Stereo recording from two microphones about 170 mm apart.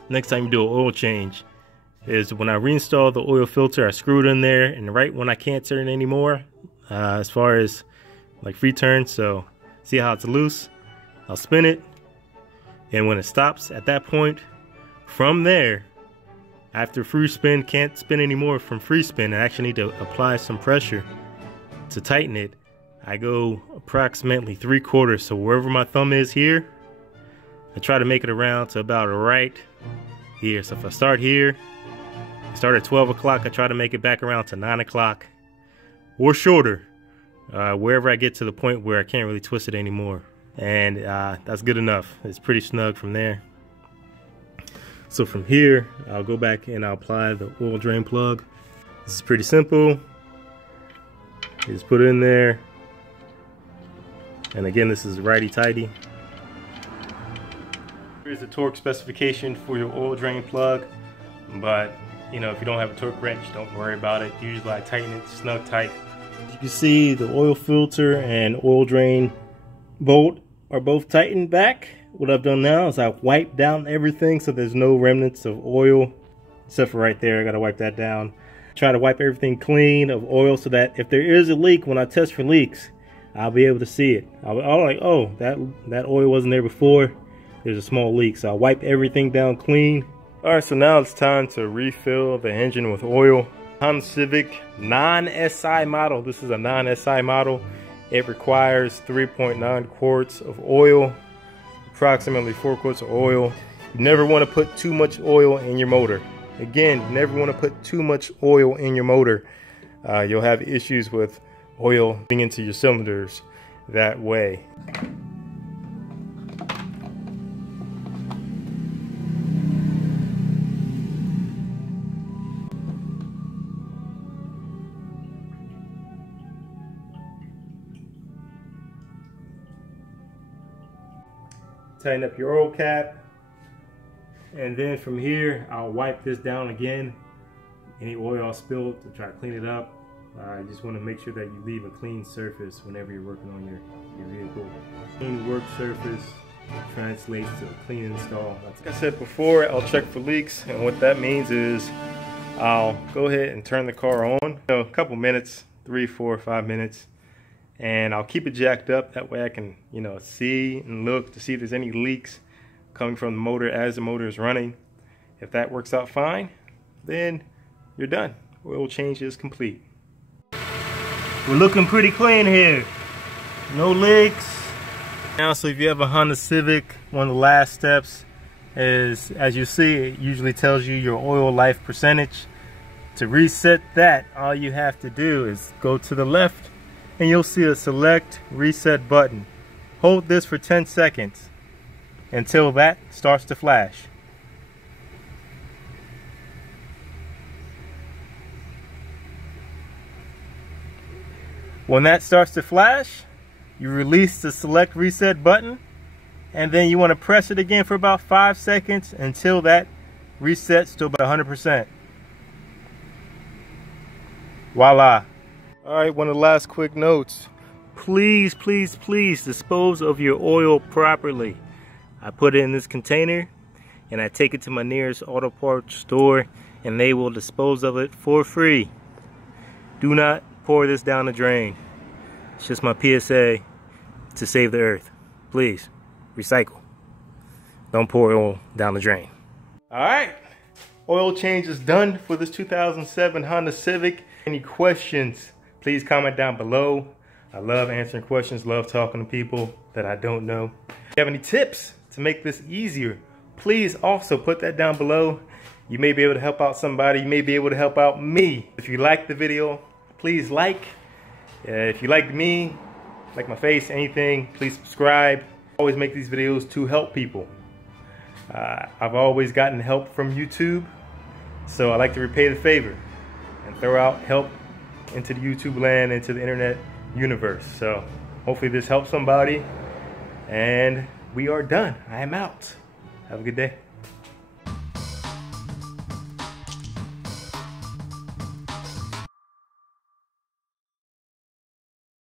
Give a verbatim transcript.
next time you do an oil change is when I reinstall the oil filter, I screw it in there, and right when I can't turn anymore, uh, as far as like free turn, so see how it's loose, I'll spin it, and when it stops at that point, from there, after free spin, can't spin anymore from free spin, I actually need to apply some pressure to tighten it. I go approximately three quarters, so wherever my thumb is here, I try to make it around to about right here. So if I start here, start at twelve o'clock, I try to make it back around to nine o'clock or shorter, uh, wherever I get to the point where I can't really twist it anymore. And uh, that's good enough. It's pretty snug from there. So from here, I'll go back and I'll apply the oil drain plug. This is pretty simple. You just put it in there. And again, this is righty-tighty. Here's the torque specification for your oil drain plug. But, you know, if you don't have a torque wrench, don't worry about it. Usually I tighten it snug tight. You can see the oil filter and oil drain bolt are both tightened back. What I've done now is I wiped down everything so there's no remnants of oil, except for right there. I gotta wipe that down. Try to wipe everything clean of oil so that if there is a leak, when I test for leaks, I'll be able to see it. I'll be all like, oh, that that oil wasn't there before. There's a small leak, so I'll wipe everything down clean. All right, so now it's time to refill the engine with oil. Honda Civic non-S I model. This is a non-S I model. It requires three point nine quarts of oil, approximately four quarts of oil. You never want to put too much oil in your motor. Again, you never want to put too much oil in your motor. Uh, you'll have issues with oil getting into your cylinders that way. Tighten up your oil cap, and then from here I'll wipe this down again. Any oil I spilled, to try to clean it up. Uh, you just want to make sure that you leave a clean surface whenever you're working on your, your vehicle. Clean work surface translates to a clean install. Like I said before, I'll check for leaks, and what that means is I'll go ahead and turn the car on, you know, a couple minutes, three, four, five minutes. And I'll keep it jacked up, that way I can, you know, see and look to see if there's any leaks coming from the motor as the motor is running. If that works out fine, then you're done. Oil change is complete. We're looking pretty clean here. No leaks. Now, so if you have a Honda Civic, one of the last steps is, as you see, it usually tells you your oil life percentage. To reset that, all you have to do is go to the left, and you'll see a select reset button. Hold this for ten seconds until that starts to flash. When that starts to flash, you release the select reset button, and then you want to press it again for about five seconds until that resets to about one hundred percent. Voila. All right, one of the last quick notes. Please, please, please dispose of your oil properly. I put it in this container and I take it to my nearest auto parts store and they will dispose of it for free. Do not pour this down the drain. It's just my P S A to save the earth. Please, recycle. Don't pour oil down the drain. All right, oil change is done for this two thousand seven Honda Civic. Any questions? Please comment down below. I love answering questions, love talking to people that I don't know. If you have any tips to make this easier, please also put that down below. You may be able to help out somebody. You may be able to help out me. If you like the video, please like. Uh, if you like me, like my face, anything, please subscribe. I always make these videos to help people. Uh, I've always gotten help from YouTube, so I like to repay the favor and throw out help into the YouTube land, into the internet universe. So hopefully this helps somebody, and we are done. I am out. Have a good day.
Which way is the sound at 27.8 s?
10° right (ahead or behind).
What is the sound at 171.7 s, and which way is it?
Speech, 10° left (ahead or behind).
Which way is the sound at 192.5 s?
10° left (ahead or behind).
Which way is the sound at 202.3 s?
5° left (ahead or behind).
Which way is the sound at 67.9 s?
Centre (ahead or behind).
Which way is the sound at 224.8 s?
10° left (ahead or behind).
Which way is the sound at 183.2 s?
15° left (ahead or behind).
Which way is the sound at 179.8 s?
15° left (ahead or behind).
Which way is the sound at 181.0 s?
10° left (ahead or behind).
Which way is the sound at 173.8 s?
10° left (ahead or behind).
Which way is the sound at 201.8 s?
10° left (ahead or behind).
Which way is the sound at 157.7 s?
5° left (ahead or behind).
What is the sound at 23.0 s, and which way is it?
Speech, 15° right (ahead or behind).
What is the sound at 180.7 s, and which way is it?
Speech, 20° left (ahead or behind).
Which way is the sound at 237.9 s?
15° left (ahead or behind).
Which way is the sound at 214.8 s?
5° left (ahead or behind).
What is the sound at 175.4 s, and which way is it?
Speech, centre (ahead or behind).